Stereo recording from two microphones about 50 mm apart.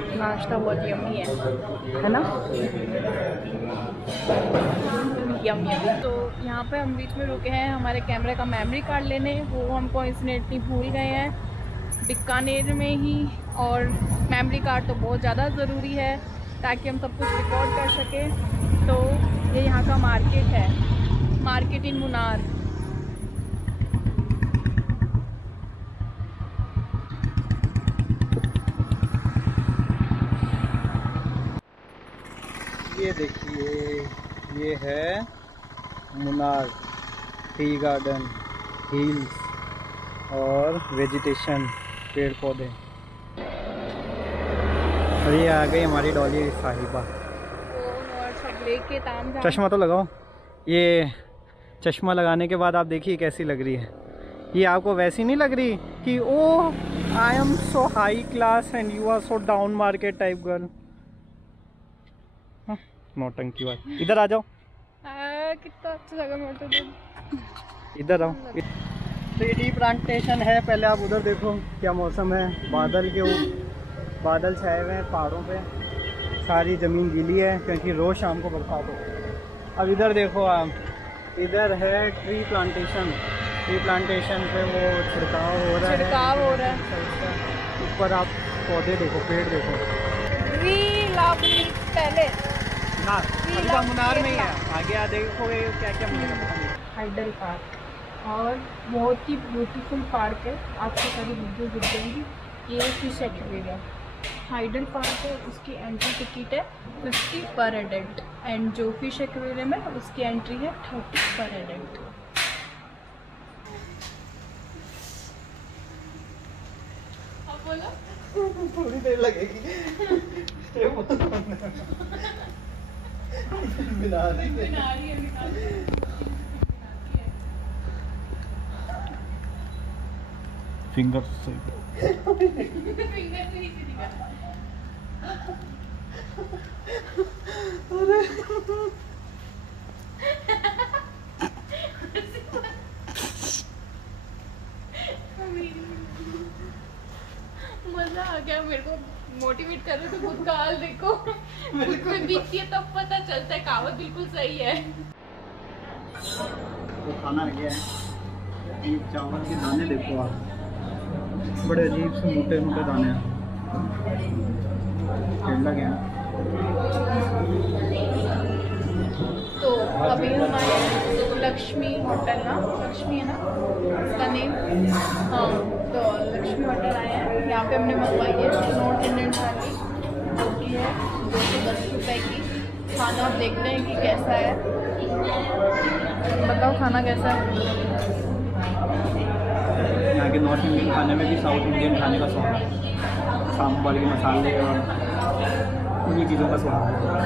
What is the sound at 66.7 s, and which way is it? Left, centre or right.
Speech, right.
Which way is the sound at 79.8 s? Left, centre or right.
Right.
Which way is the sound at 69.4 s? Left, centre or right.
Centre.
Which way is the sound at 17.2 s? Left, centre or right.
Right.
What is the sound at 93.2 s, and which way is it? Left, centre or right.
Speech, right.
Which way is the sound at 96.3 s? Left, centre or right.
Right.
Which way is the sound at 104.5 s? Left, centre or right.
Centre.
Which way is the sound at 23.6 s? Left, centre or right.
Left.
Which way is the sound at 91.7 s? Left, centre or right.
Right.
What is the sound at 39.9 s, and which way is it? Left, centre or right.
Speech, left.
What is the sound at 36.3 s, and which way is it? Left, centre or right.
Speech, left.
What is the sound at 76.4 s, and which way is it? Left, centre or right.
Speech, right.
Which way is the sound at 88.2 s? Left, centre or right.
Right.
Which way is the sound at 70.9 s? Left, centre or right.
Right.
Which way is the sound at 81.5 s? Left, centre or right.
Left.